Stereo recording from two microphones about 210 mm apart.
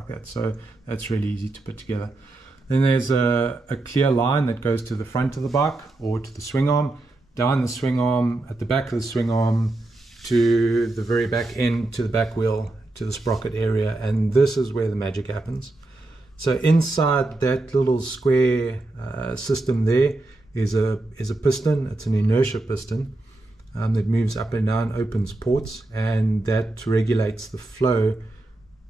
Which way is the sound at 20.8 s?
15° left (ahead or behind).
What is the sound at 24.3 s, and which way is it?
Speech, 15° left (ahead or behind).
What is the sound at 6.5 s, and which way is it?
Speech, 10° left (ahead or behind).